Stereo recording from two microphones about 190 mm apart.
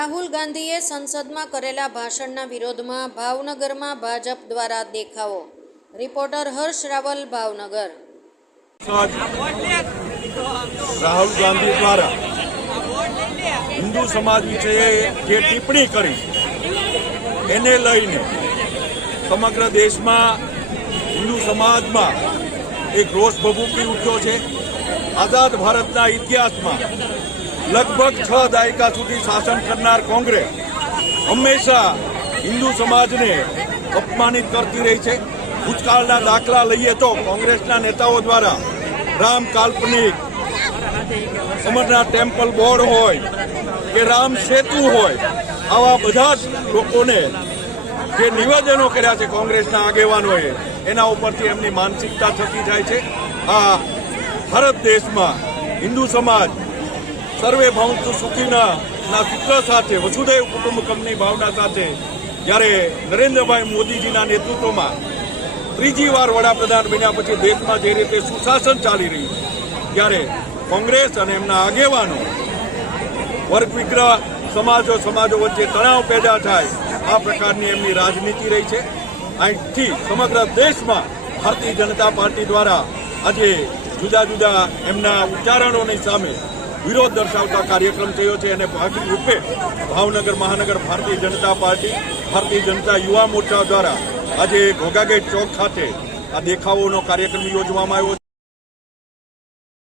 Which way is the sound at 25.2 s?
30° left (ahead or behind).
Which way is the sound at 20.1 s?
30° left (ahead or behind).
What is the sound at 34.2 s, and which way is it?
A man's voice, 25° left (ahead or behind).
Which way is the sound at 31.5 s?
30° left (ahead or behind).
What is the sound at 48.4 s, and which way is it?
Speech, 25° left (ahead or behind).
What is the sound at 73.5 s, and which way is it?
A man's voice, 25° left (ahead or behind).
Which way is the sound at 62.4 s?
25° left (ahead or behind).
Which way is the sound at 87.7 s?
30° left (ahead or behind).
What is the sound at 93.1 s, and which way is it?
Speech, 25° left (ahead or behind).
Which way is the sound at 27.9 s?
25° left (ahead or behind).